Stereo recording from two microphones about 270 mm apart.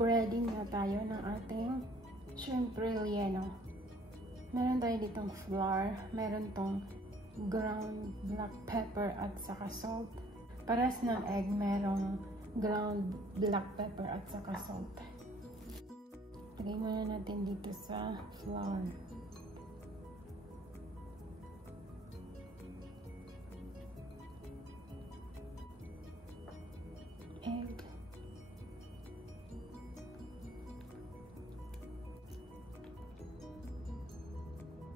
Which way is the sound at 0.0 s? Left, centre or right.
Centre.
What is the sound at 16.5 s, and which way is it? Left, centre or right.
A woman's voice, centre.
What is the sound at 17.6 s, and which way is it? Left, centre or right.
Speech, centre.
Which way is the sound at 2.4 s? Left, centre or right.
Centre.